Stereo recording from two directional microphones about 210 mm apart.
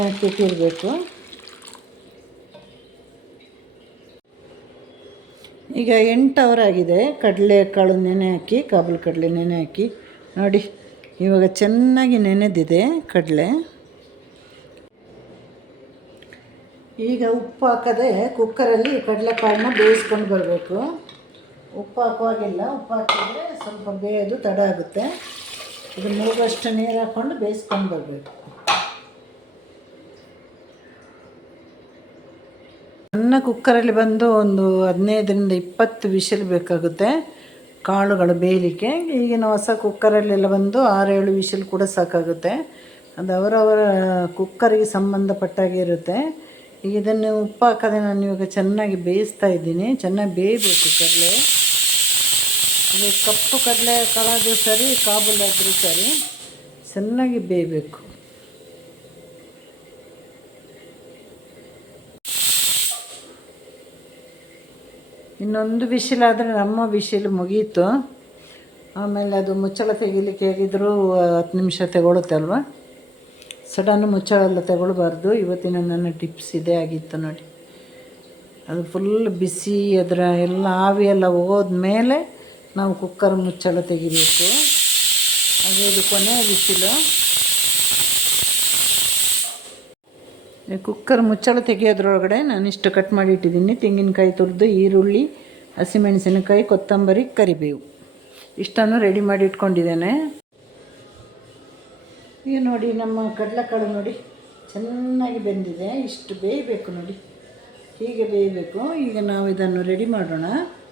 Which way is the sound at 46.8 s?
Centre (ahead or behind).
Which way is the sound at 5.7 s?
35° right (ahead or behind).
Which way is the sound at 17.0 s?
40° right (ahead or behind).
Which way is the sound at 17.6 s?
25° right (ahead or behind).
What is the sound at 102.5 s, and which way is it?
Speech, 50° right (ahead or behind).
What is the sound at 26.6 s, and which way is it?
Speech, 35° right (ahead or behind).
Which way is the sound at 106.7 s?
25° right (ahead or behind).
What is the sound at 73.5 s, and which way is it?
Speech, 25° left (ahead or behind).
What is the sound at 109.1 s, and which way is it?
Speech, 55° right (ahead or behind).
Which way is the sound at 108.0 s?
25° right (ahead or behind).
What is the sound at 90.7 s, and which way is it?
Speech, 10° right (ahead or behind).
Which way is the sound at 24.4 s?
30° right (ahead or behind).